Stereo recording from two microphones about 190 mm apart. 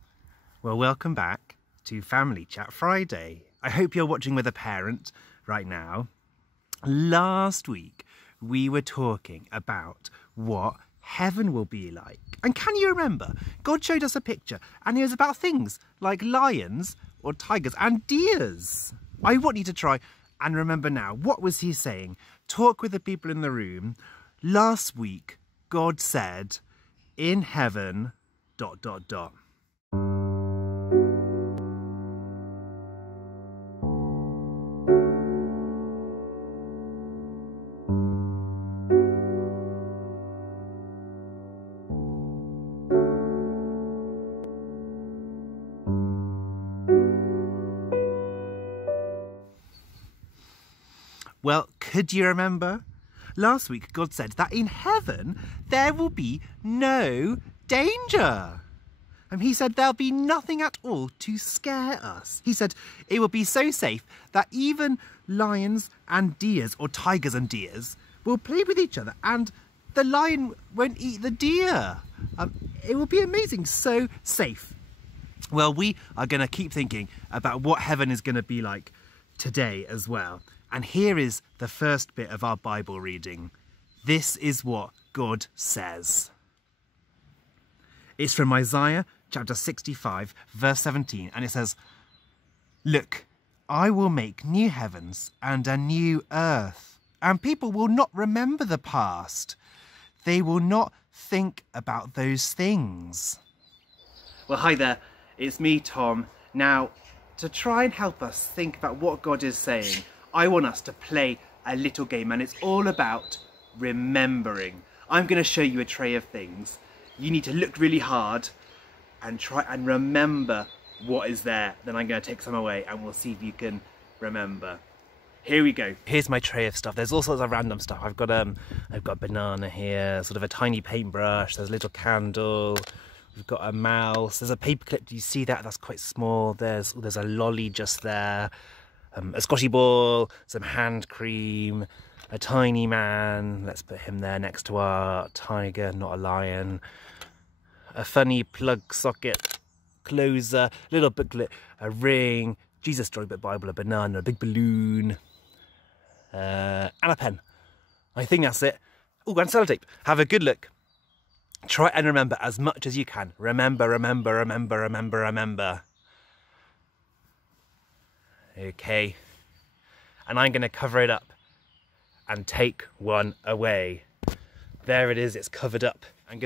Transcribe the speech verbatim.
Well, welcome back to Family Chat Friday. I hope you're watching with a parent right now. Last week, we were talking about what heaven will be like. And can you remember? God showed us a picture and it was about things like lions or tigers and deers. I want you to try and remember now. What was he saying? Talk with the people in the room. Last week, God said, in heaven, dot, dot, dot. Well, could you remember? Last week, God said that in heaven, there will be no danger. And he said there'll be nothing at all to scare us. He said it will be so safe that even lions and deers, or tigers and deers, will play with each other and the lion won't eat the deer. Um, it will be amazing, so safe. Well, we are going to keep thinking about what heaven is going to be like today as well. And here is the first bit of our Bible reading. This is what God says. It's from Isaiah chapter sixty-five, verse seventeen, and it says, "Look, I will make new heavens and a new earth, and people will not remember the past. They will not think about those things." Well, hi there, it's me, Tom. Now, to try and help us think about what God is saying, I want us to play a little game, and it's all about remembering. I'm going to show you a tray of things. You need to look really hard and try and remember what is there. Then I'm going to take some away and we'll see if you can remember. Here we go. Here's my tray of stuff. There's all sorts of random stuff. I've got um, I've got a banana here, sort of a tiny paintbrush. There's a little candle. We've got a mouse. There's a paperclip. Do you see that? That's quite small. There's there's a lolly just there. Um, a squashy ball, some hand cream, a tiny man, let's put him there next to our tiger, not a lion, a funny plug socket closer, little booklet, a ring, Jesus Storybook Bible, a banana, a big balloon, uh, and a pen. I think that's it. Oh, and sellotape. Have a good look. Try and remember as much as you can. Remember, remember, remember, remember, remember. Okay, and I'm going to cover it up and take one away. There it is, it's covered up. I'm going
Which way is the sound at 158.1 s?
20° left (ahead or behind).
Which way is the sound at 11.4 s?
15° left (ahead or behind).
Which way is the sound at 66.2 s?
5° left (ahead or behind).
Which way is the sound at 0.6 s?
5° left (ahead or behind).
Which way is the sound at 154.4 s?
25° left (ahead or behind).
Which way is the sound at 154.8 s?
45° left (ahead or behind).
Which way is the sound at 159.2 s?
Centre (ahead or behind).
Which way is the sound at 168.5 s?
Centre (ahead or behind).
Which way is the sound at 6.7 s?
5° right (ahead or behind).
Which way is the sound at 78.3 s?
10° left (ahead or behind).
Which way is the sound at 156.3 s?
35° left (ahead or behind).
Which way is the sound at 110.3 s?
5° right (ahead or behind).